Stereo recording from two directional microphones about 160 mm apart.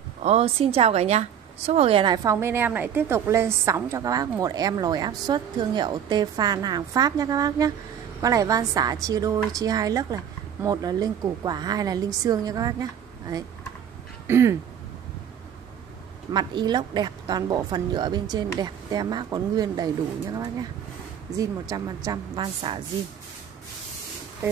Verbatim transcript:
Ô, xin chào cả nhà. Shop Hồng Hiền Hải Phòng bên em lại tiếp tục lên sóng cho các bác một em lồi áp suất thương hiệu Tefal hàng Pháp nhé các bác nhé. Con này van xả chia đôi, chia hai lớp này. Một là linh củ quả, hai là linh xương nha các bác nhé. Đấy. Mặt inox đẹp, toàn bộ phần nhựa bên trên đẹp, tem mác còn nguyên đầy đủ nha các bác nhé. Zin một trăm phần trăm, van xả zin.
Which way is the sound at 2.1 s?
15° right (ahead or behind).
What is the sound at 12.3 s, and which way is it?
A woman's voice, 25° right (ahead or behind).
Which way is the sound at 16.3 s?
25° right (ahead or behind).